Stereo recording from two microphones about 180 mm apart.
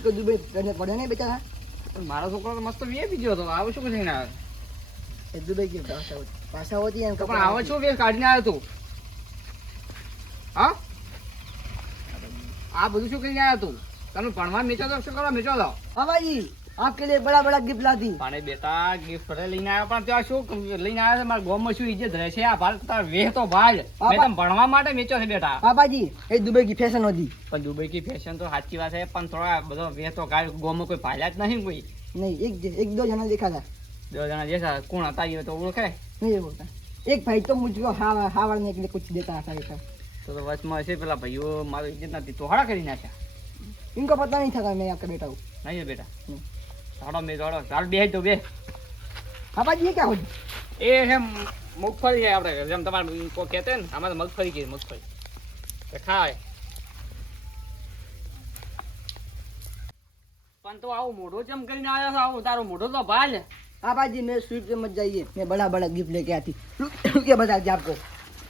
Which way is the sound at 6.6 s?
20° right (ahead or behind).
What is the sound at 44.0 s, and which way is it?
Speech, 10° right (ahead or behind).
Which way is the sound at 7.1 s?
Centre (ahead or behind).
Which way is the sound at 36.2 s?
10° right (ahead or behind).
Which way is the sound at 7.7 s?
15° right (ahead or behind).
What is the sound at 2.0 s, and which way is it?
Speech, 10° right (ahead or behind).